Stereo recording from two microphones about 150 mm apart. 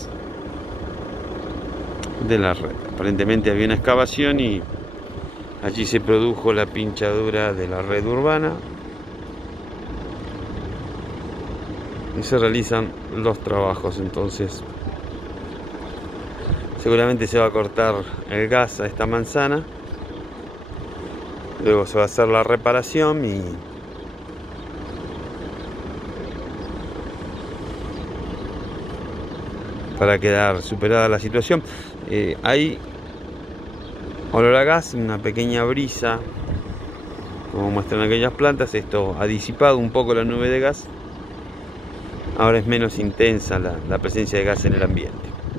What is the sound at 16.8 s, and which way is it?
Speech, 10° left (ahead or behind).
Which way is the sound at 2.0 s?
Centre (ahead or behind).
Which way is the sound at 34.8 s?
20° left (ahead or behind).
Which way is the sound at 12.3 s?
10° left (ahead or behind).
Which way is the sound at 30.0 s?
10° left (ahead or behind).